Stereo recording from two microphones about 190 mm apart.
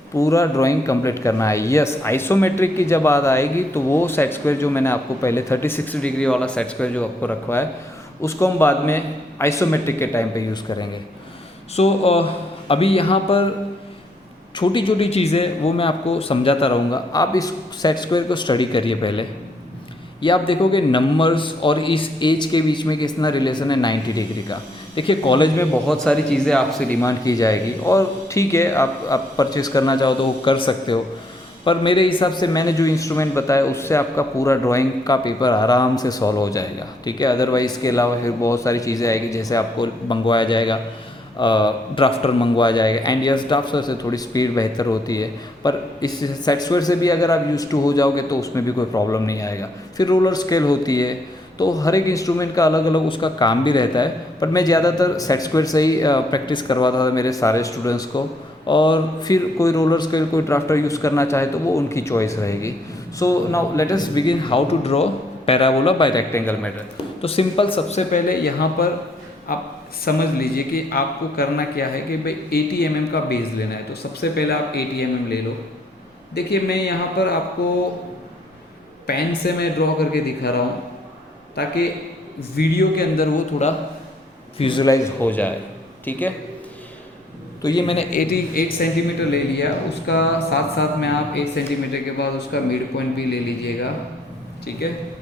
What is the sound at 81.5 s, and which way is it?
A man's voice, 55° left (ahead or behind).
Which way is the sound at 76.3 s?
60° left (ahead or behind).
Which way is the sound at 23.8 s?
20° left (ahead or behind).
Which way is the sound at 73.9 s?
55° left (ahead or behind).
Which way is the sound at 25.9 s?
5° left (ahead or behind).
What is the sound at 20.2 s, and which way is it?
A man's voice, 25° left (ahead or behind).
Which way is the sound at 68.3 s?
50° left (ahead or behind).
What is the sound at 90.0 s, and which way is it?
Speech, 60° left (ahead or behind).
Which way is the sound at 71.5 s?
55° left (ahead or behind).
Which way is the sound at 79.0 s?
55° left (ahead or behind).